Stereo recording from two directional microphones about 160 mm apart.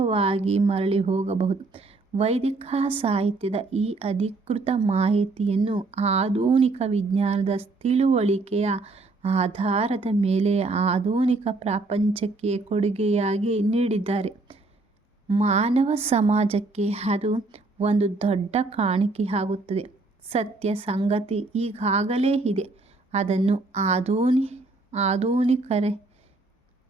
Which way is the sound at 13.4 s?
40° right (ahead or behind).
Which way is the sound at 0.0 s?
35° right (ahead or behind).